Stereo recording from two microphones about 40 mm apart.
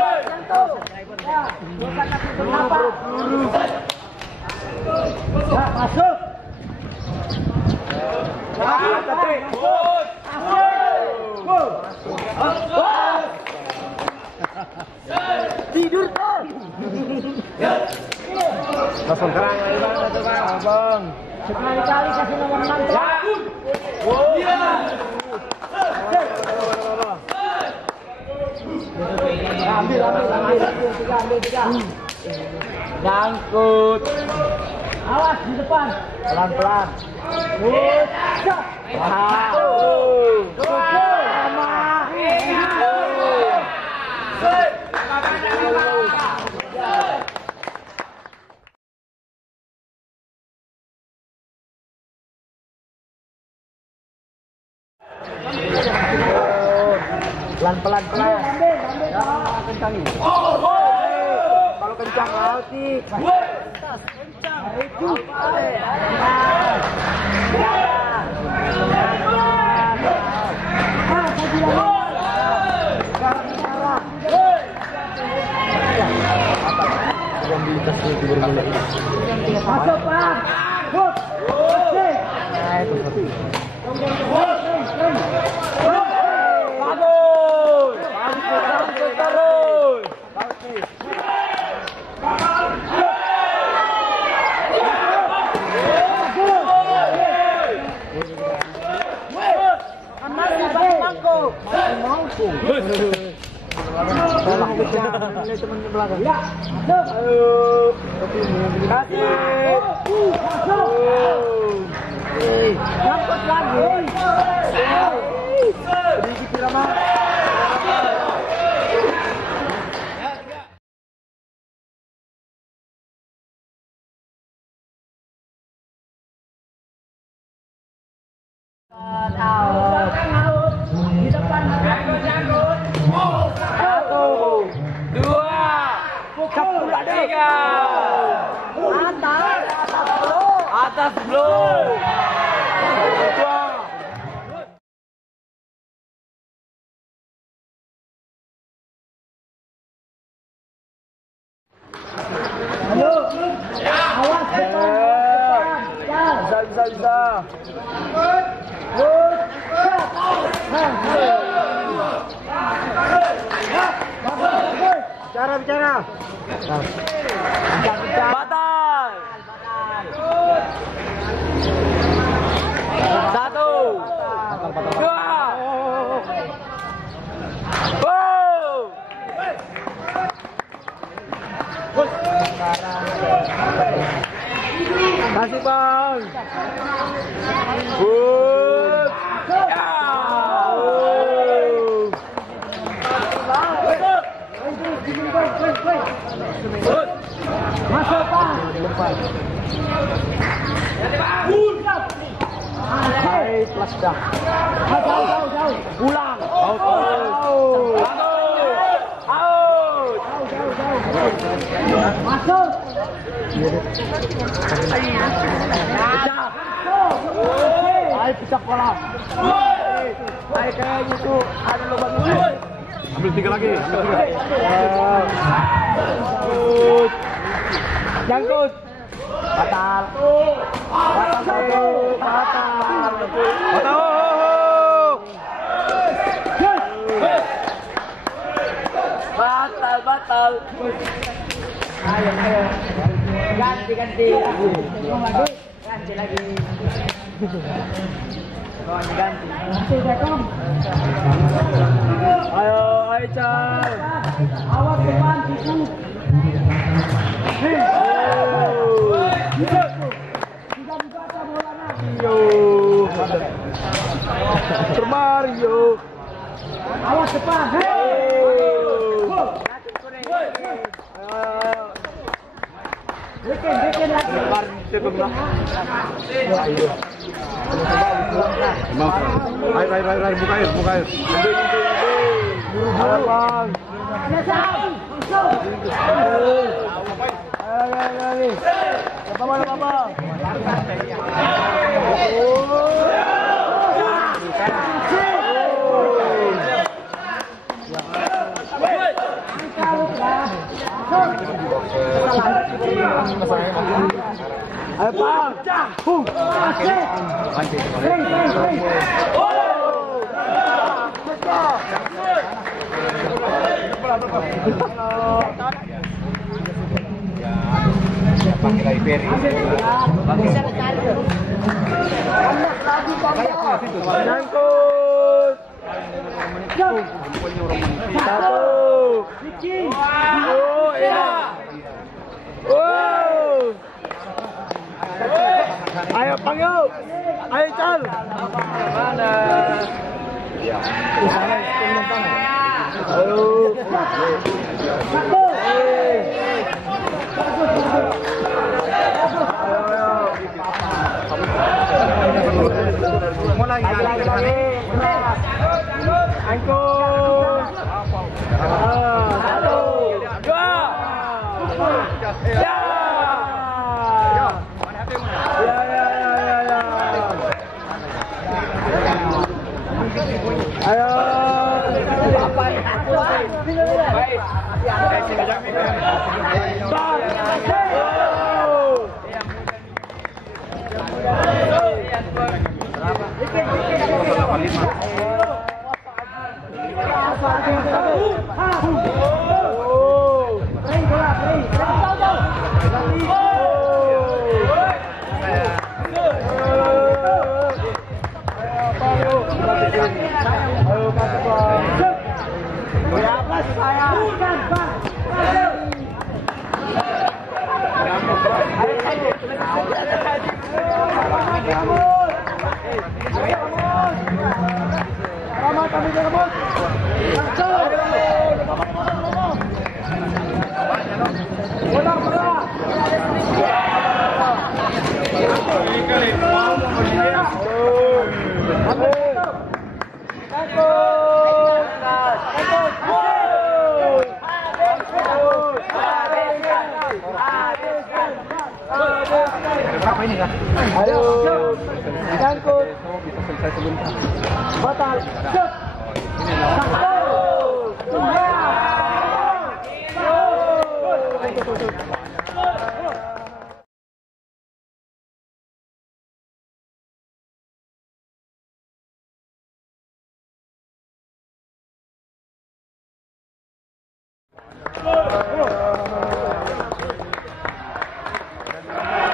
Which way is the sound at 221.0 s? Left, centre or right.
Right.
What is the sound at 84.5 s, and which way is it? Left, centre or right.
Basketball bounce, right.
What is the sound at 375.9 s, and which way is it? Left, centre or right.
Chatter, right.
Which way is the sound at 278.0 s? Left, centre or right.
Right.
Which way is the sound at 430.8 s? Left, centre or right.
Left.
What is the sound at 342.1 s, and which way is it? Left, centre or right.
Sheep, left.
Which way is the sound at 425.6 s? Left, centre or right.
Right.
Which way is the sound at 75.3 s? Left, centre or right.
Right.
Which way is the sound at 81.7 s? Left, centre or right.
Right.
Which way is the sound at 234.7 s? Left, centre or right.
Right.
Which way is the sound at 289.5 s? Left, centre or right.
Right.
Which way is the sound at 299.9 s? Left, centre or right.
Right.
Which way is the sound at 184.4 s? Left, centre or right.
Right.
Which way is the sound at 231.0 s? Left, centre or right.
Right.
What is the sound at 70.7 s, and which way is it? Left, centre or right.
Vehicle, right.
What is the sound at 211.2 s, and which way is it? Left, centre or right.
Speech, right.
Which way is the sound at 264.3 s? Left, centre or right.
Right.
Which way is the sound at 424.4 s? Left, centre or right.
Left.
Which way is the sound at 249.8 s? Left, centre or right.
Right.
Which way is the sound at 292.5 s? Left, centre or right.
Right.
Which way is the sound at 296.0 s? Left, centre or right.
Right.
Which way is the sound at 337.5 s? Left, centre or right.
Left.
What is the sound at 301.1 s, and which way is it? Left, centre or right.
Chatter, right.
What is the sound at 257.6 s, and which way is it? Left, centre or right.
Speech, right.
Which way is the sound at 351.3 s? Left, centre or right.
Right.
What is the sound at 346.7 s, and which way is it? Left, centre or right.
Basketball bounce, right.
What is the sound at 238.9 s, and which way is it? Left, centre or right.
Basketball bounce, right.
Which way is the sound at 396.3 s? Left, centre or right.
Right.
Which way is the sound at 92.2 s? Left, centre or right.
Right.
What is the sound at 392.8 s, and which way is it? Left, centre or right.
Music, right.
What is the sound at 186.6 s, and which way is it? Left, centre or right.
Speech, right.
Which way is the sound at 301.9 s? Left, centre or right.
Right.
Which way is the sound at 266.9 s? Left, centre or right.
Right.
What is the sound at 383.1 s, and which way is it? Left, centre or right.
Chatter, right.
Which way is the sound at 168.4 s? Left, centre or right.
Left.